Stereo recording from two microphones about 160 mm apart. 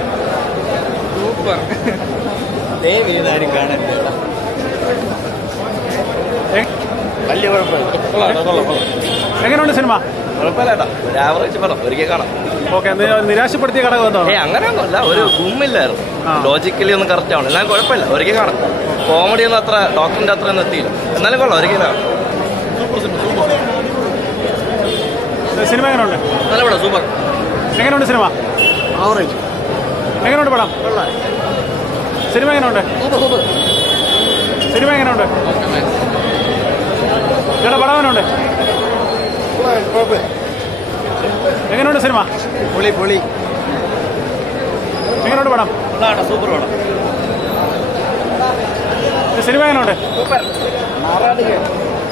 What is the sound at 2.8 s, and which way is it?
Speech, 30° left (ahead or behind).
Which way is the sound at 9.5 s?
5° left (ahead or behind).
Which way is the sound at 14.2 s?
10° right (ahead or behind).